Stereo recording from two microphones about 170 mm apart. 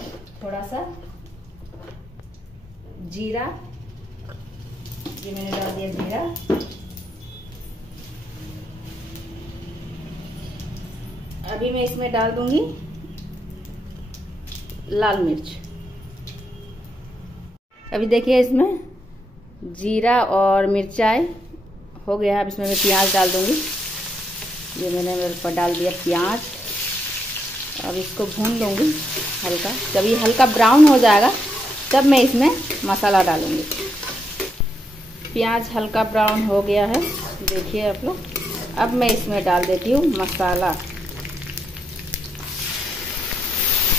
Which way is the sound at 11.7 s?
30° right (ahead or behind).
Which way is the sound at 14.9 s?
Centre (ahead or behind).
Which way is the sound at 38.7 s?
Centre (ahead or behind).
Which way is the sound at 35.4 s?
Centre (ahead or behind).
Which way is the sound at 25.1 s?
5° left (ahead or behind).